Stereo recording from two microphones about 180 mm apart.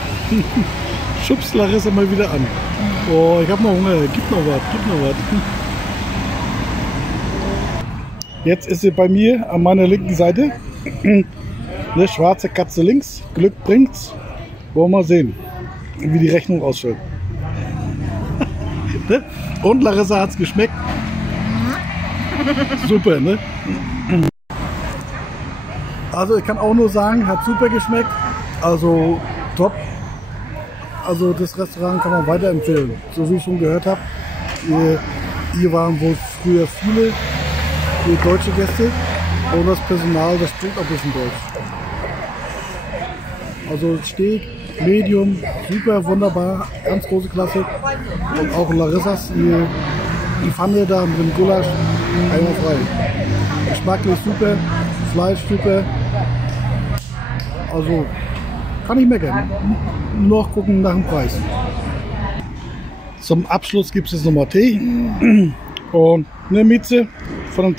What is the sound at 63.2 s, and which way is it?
Speech, centre (ahead or behind).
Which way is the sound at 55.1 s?
15° left (ahead or behind).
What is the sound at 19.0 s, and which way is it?
Speech, 5° right (ahead or behind).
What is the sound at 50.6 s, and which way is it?
Speech, 15° left (ahead or behind).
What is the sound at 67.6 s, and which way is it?
Speech, 10° right (ahead or behind).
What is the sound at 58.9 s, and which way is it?
Speech, 10° left (ahead or behind).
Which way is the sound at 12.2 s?
5° right (ahead or behind).